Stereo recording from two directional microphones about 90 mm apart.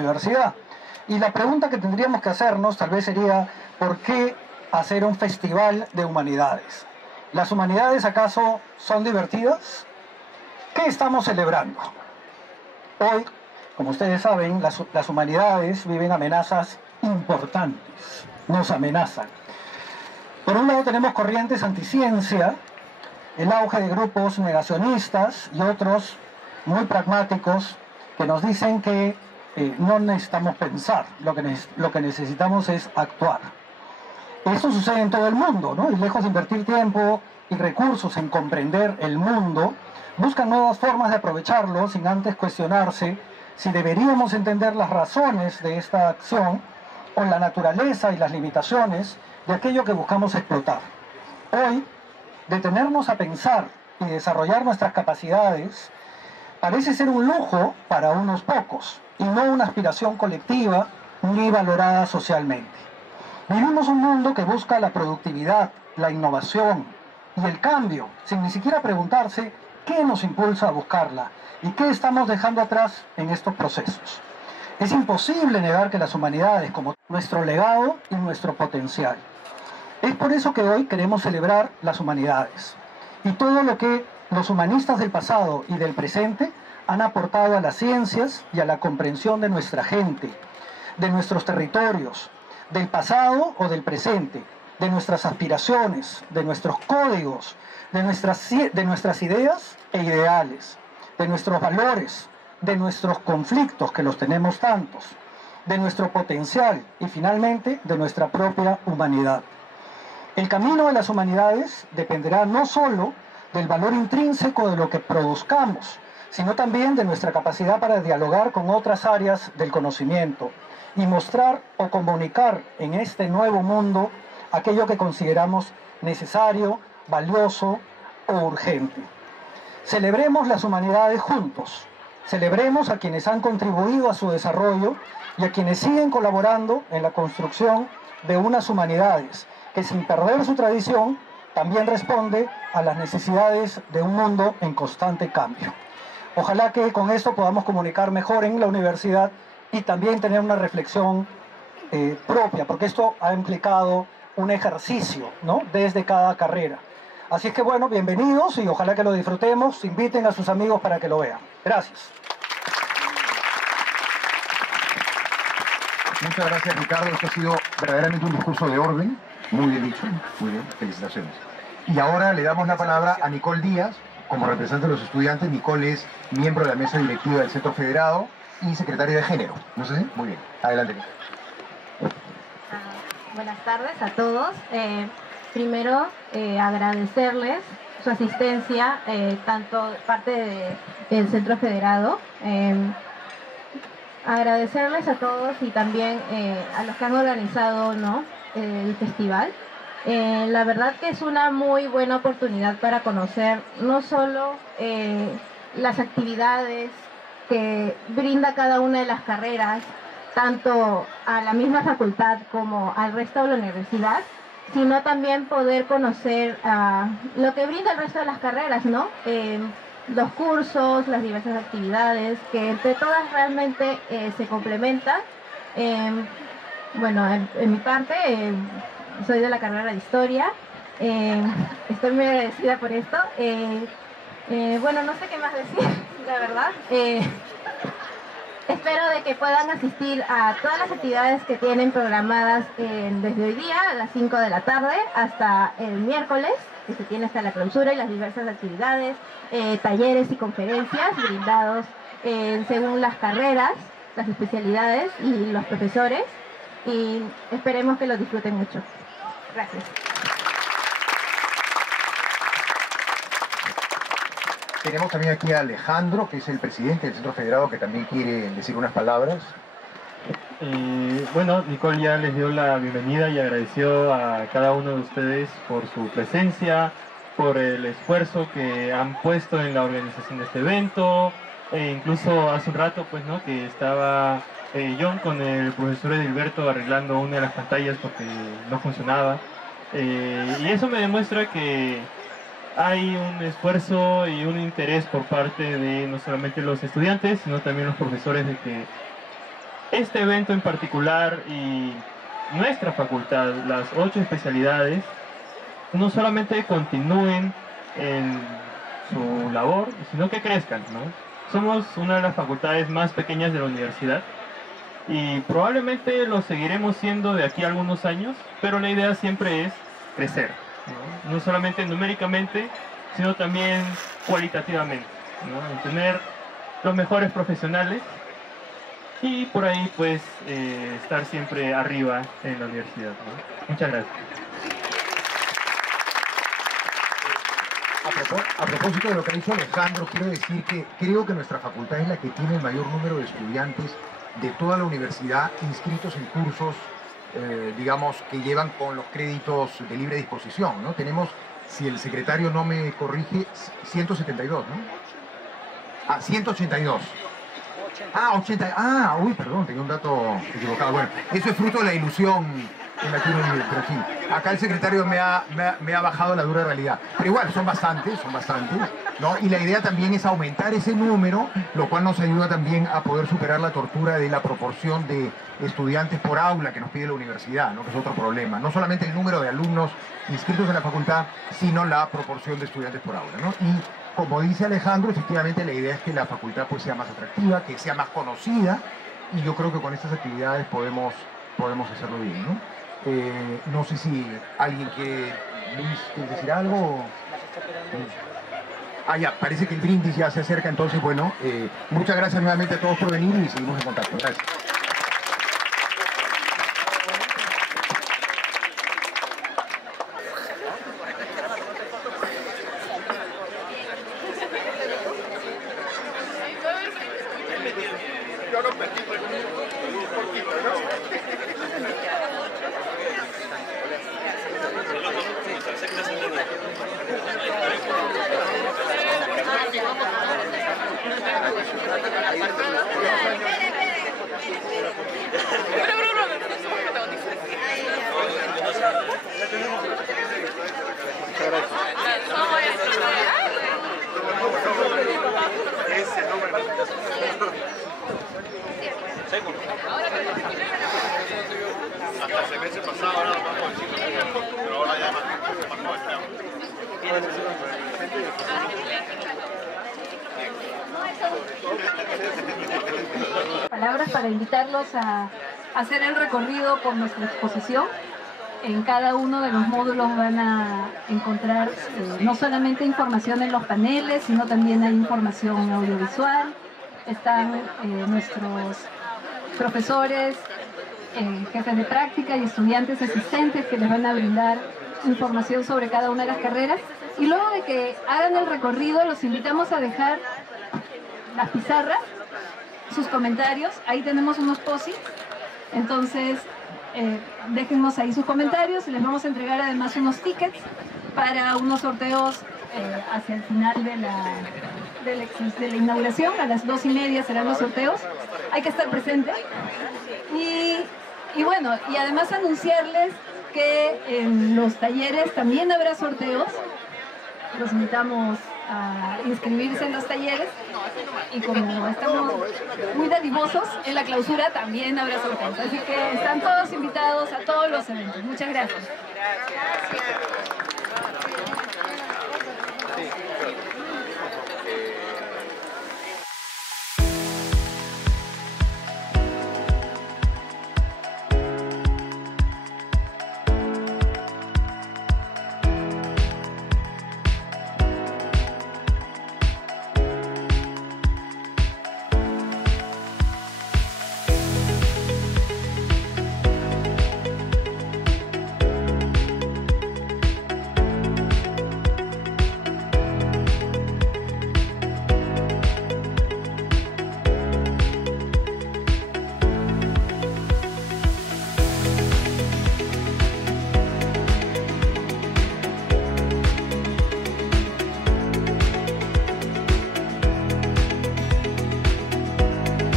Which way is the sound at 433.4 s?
Centre (ahead or behind).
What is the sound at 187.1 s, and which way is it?
Speech, 5° right (ahead or behind).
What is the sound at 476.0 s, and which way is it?
A woman's voice, centre (ahead or behind).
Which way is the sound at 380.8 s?
15° left (ahead or behind).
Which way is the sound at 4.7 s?
35° right (ahead or behind).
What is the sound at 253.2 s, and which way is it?
Speech, 20° right (ahead or behind).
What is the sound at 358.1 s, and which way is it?
Speech, centre (ahead or behind).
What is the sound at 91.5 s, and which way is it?
Speech, 30° right (ahead or behind).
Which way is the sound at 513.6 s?
5° right (ahead or behind).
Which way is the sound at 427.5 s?
Centre (ahead or behind).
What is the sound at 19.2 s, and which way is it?
Speech, 20° right (ahead or behind).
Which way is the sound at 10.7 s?
35° right (ahead or behind).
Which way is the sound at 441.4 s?
Centre (ahead or behind).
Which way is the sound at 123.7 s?
30° right (ahead or behind).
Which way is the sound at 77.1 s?
35° right (ahead or behind).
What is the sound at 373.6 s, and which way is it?
Speech, 5° right (ahead or behind).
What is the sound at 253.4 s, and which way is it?
A woman's voice, 5° left (ahead or behind).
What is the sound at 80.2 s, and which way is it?
Speech, 40° right (ahead or behind).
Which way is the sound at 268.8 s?
15° left (ahead or behind).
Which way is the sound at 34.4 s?
35° right (ahead or behind).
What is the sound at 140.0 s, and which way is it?
Speech, 30° right (ahead or behind).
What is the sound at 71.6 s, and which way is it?
Speech, 35° right (ahead or behind).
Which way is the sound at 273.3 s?
20° right (ahead or behind).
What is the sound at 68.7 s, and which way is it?
Speech, 25° right (ahead or behind).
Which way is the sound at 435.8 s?
15° right (ahead or behind).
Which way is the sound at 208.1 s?
5° left (ahead or behind).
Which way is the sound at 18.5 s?
35° right (ahead or behind).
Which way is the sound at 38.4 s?
20° right (ahead or behind).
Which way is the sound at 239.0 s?
5° right (ahead or behind).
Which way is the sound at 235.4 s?
Centre (ahead or behind).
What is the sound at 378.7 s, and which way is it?
Speech, 5° left (ahead or behind).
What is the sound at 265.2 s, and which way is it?
Speech, 20° left (ahead or behind).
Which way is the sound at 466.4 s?
Centre (ahead or behind).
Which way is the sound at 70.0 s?
35° right (ahead or behind).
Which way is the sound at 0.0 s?
40° right (ahead or behind).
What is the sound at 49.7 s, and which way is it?
A woman's voice, 25° right (ahead or behind).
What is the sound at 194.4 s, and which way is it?
Speech, 5° left (ahead or behind).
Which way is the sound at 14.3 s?
25° right (ahead or behind).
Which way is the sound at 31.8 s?
25° right (ahead or behind).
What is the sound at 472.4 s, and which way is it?
Speech, 5° left (ahead or behind).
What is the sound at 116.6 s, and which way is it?
Speech, 30° right (ahead or behind).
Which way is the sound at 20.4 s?
35° right (ahead or behind).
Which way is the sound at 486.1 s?
10° left (ahead or behind).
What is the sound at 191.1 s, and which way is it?
Speech, 5° left (ahead or behind).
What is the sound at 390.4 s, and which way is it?
Speech, 5° right (ahead or behind).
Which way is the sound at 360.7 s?
Centre (ahead or behind).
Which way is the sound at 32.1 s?
40° right (ahead or behind).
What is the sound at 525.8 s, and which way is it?
Speech, 5° left (ahead or behind).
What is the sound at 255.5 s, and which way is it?
A woman's voice, centre (ahead or behind).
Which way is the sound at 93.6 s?
30° right (ahead or behind).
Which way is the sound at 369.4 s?
Centre (ahead or behind).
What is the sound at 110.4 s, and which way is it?
Speech, 30° right (ahead or behind).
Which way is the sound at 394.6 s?
Centre (ahead or behind).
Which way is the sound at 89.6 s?
45° right (ahead or behind).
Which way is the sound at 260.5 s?
Centre (ahead or behind).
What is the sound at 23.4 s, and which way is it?
Speech, 35° right (ahead or behind).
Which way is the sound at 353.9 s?
15° right (ahead or behind).